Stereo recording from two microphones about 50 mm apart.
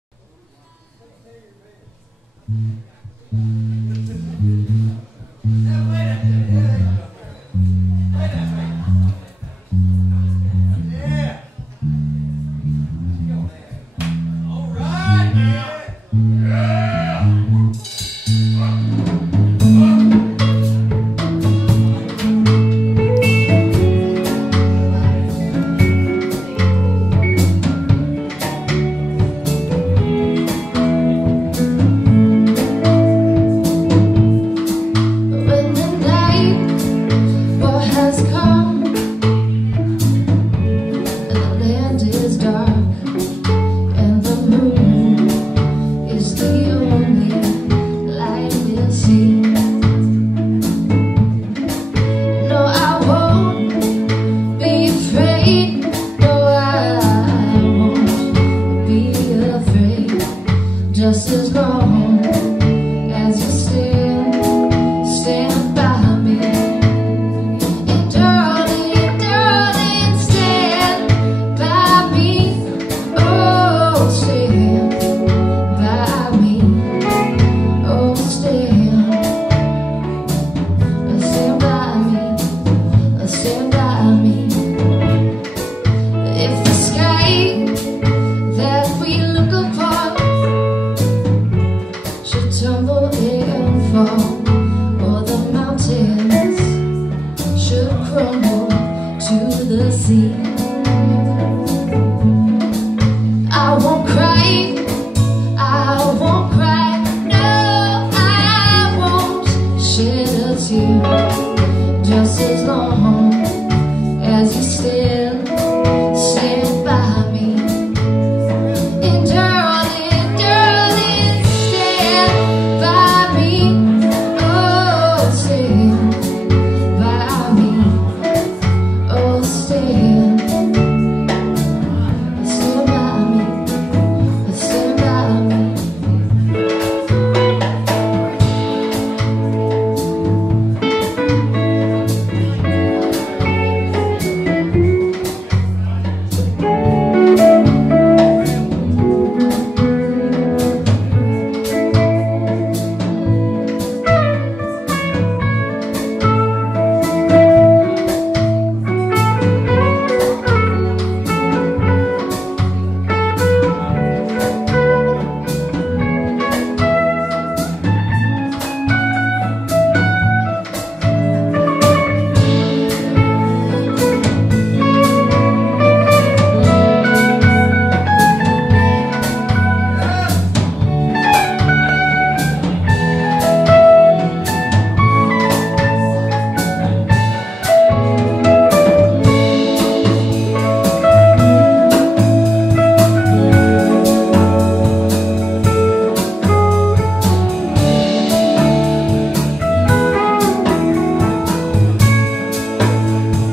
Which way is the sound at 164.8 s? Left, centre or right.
Centre.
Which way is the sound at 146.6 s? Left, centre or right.
Centre.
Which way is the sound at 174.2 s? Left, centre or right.
Centre.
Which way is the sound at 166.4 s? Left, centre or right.
Centre.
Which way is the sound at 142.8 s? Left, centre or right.
Left.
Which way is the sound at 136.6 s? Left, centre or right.
Centre.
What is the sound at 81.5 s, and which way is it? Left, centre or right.
Music, centre.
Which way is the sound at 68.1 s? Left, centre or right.
Left.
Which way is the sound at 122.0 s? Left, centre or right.
Centre.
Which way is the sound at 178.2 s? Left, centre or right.
Centre.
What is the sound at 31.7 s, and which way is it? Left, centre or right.
Music, centre.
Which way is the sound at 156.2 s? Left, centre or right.
Centre.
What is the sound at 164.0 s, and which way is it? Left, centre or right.
Music, centre.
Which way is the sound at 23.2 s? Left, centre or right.
Centre.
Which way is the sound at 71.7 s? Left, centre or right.
Centre.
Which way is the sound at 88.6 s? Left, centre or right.
Left.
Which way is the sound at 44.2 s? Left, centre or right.
Centre.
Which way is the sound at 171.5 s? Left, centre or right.
Centre.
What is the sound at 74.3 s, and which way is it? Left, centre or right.
Music, left.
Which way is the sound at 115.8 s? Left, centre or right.
Centre.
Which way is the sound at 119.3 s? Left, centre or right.
Left.